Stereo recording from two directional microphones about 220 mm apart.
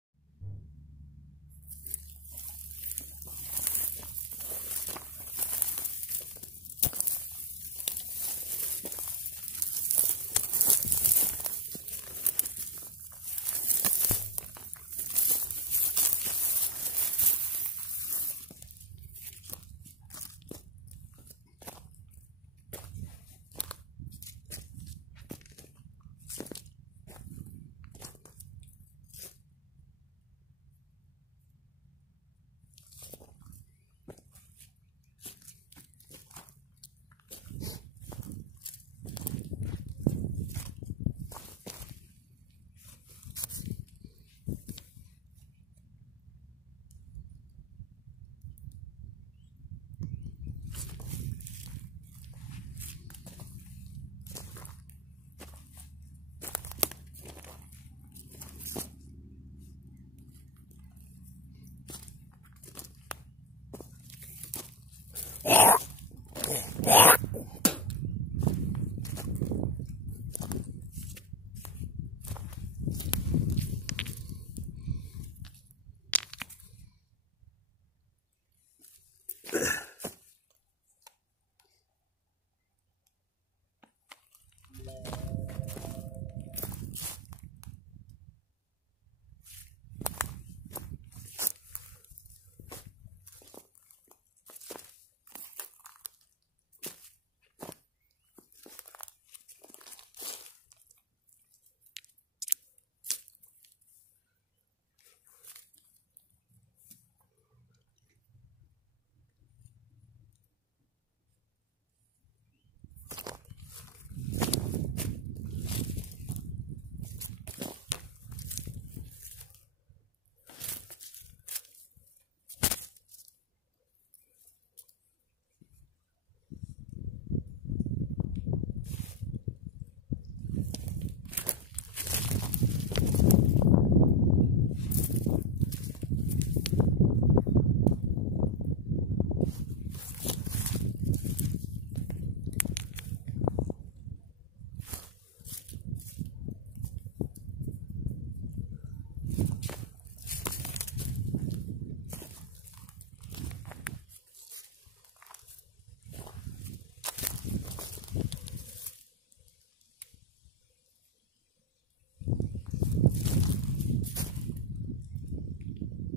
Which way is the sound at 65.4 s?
10° left (ahead or behind).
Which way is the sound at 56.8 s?
5° right (ahead or behind).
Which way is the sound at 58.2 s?
10° left (ahead or behind).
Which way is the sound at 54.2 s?
15° left (ahead or behind).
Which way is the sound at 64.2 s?
Centre (ahead or behind).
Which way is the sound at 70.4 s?
20° left (ahead or behind).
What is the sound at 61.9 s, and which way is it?
Biting, 20° left (ahead or behind).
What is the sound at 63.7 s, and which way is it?
Squish, 10° left (ahead or behind).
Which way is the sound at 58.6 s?
10° right (ahead or behind).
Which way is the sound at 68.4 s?
20° left (ahead or behind).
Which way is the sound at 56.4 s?
10° left (ahead or behind).